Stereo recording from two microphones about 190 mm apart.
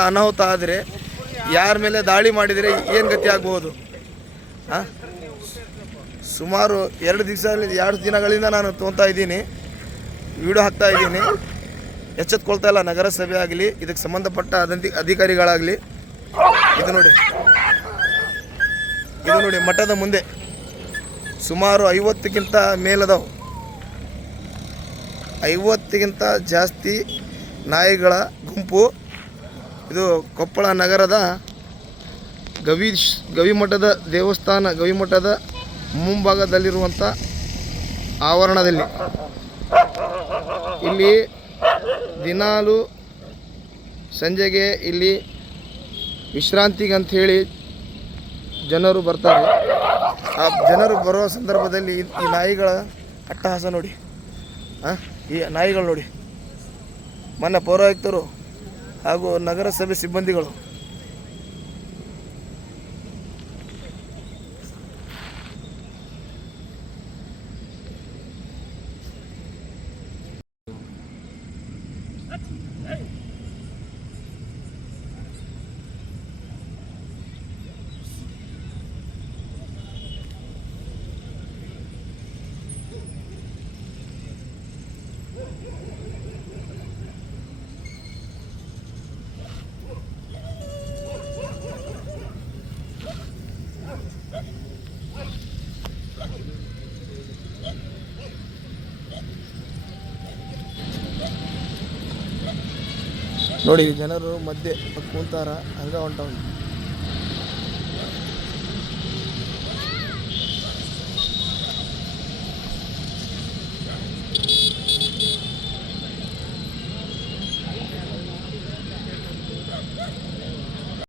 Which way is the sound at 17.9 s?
20° right (ahead or behind).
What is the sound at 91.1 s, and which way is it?
Dog, 25° left (ahead or behind).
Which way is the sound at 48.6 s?
20° right (ahead or behind).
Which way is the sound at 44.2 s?
5° right (ahead or behind).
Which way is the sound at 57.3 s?
10° right (ahead or behind).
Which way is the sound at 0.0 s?
10° right (ahead or behind).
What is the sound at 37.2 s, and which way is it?
Vehicle, 50° right (ahead or behind).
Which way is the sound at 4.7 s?
10° right (ahead or behind).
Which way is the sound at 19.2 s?
10° right (ahead or behind).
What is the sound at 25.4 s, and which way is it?
Speech, 10° right (ahead or behind).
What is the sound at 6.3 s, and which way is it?
Speech, 15° right (ahead or behind).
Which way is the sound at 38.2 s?
5° right (ahead or behind).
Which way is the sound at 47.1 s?
Centre (ahead or behind).